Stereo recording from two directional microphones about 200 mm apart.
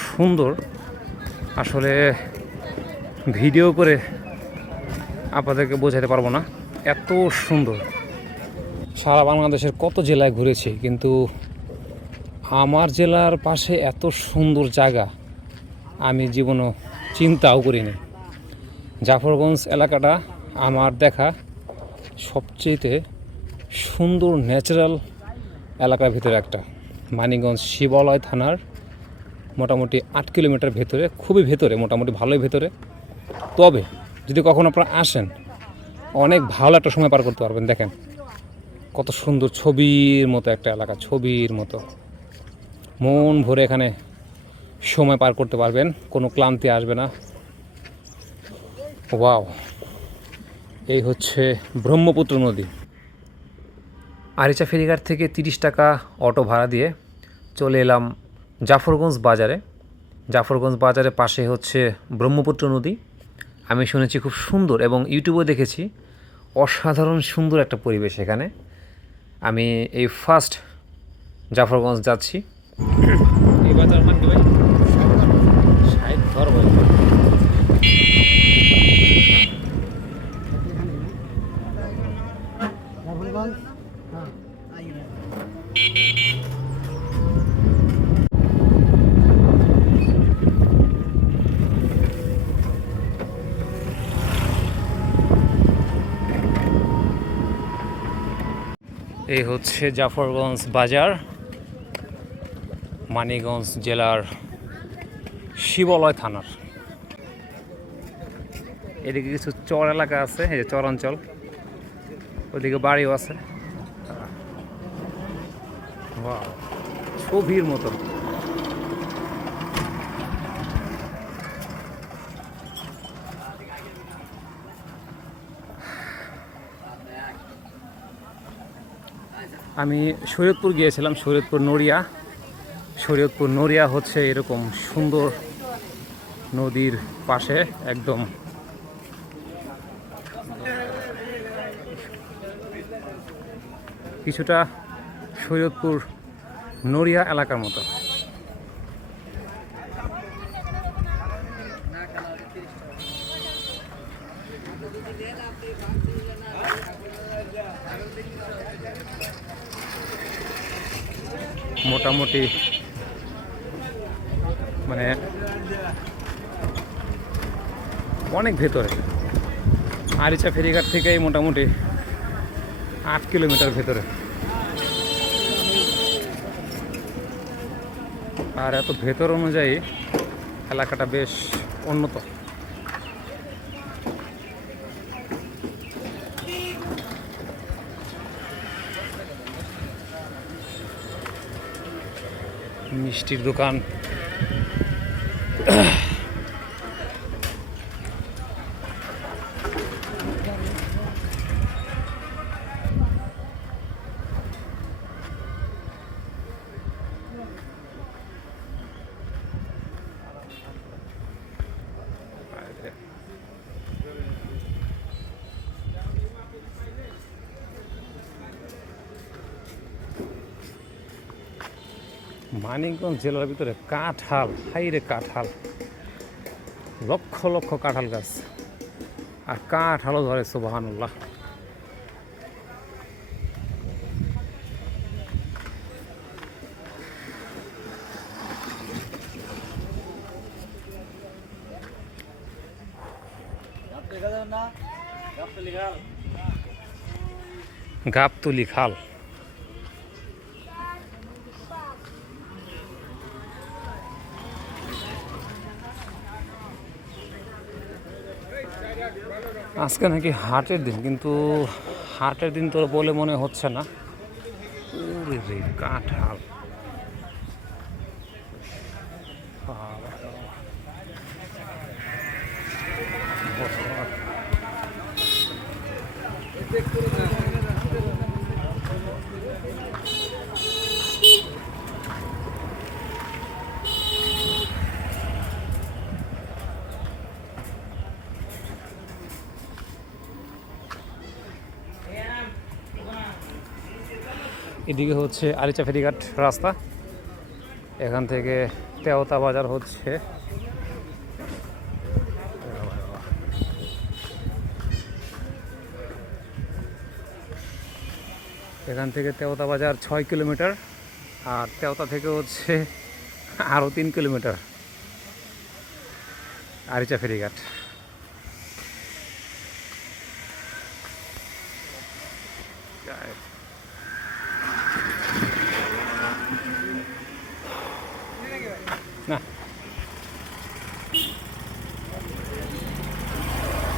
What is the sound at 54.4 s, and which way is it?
Speech, 10° right (ahead or behind).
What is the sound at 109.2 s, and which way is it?
Speech, 5° right (ahead or behind).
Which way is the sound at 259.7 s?
15° right (ahead or behind).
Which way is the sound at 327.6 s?
10° left (ahead or behind).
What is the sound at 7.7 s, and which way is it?
Chatter, 55° right (ahead or behind).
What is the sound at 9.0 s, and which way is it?
Speech, 25° right (ahead or behind).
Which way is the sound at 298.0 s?
20° left (ahead or behind).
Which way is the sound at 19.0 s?
30° right (ahead or behind).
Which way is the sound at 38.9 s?
30° right (ahead or behind).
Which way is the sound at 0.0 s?
5° left (ahead or behind).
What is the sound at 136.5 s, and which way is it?
Speech, 15° left (ahead or behind).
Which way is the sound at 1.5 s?
5° left (ahead or behind).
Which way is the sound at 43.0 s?
30° right (ahead or behind).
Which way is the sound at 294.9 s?
25° left (ahead or behind).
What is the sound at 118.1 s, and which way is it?
Vehicle, 20° left (ahead or behind).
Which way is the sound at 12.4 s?
30° right (ahead or behind).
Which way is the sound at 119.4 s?
10° left (ahead or behind).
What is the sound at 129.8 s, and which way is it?
Speech, 20° left (ahead or behind).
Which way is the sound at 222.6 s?
10° left (ahead or behind).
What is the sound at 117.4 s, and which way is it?
Speech, centre (ahead or behind).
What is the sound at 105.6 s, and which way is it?
Speech, 10° right (ahead or behind).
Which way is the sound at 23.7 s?
30° right (ahead or behind).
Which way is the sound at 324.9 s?
20° left (ahead or behind).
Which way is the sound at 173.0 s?
20° left (ahead or behind).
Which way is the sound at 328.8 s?
5° left (ahead or behind).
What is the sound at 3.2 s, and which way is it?
A man's voice, 5° left (ahead or behind).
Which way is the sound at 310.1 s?
15° left (ahead or behind).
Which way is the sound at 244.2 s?
30° right (ahead or behind).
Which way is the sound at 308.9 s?
15° left (ahead or behind).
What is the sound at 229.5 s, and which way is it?
Speech, 15° left (ahead or behind).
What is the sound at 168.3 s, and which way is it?
Speech, 15° left (ahead or behind).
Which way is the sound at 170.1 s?
20° left (ahead or behind).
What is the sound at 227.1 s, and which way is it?
Speech, 15° left (ahead or behind).